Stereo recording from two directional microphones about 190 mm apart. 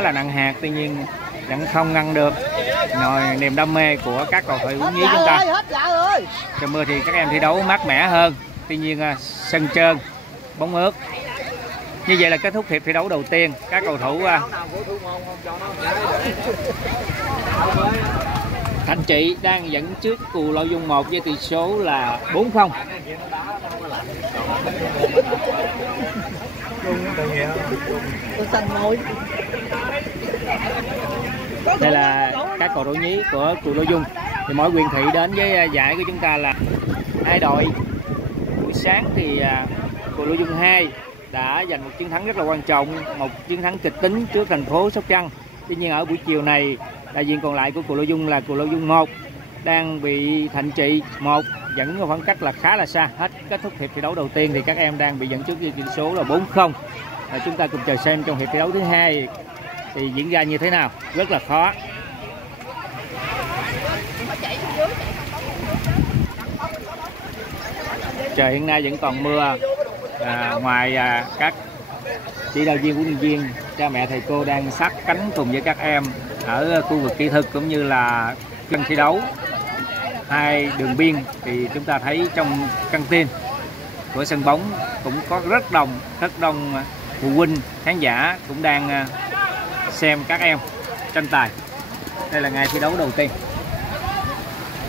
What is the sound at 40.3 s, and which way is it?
Speech, 20° right (ahead or behind).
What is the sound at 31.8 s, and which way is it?
Speech, 25° right (ahead or behind).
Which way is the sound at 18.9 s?
25° right (ahead or behind).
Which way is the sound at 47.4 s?
15° right (ahead or behind).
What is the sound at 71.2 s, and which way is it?
Speech, 5° left (ahead or behind).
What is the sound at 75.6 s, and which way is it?
Speech, 5° left (ahead or behind).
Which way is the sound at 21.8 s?
15° right (ahead or behind).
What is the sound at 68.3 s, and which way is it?
Speech, 20° right (ahead or behind).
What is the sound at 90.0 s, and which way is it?
Speech, 5° left (ahead or behind).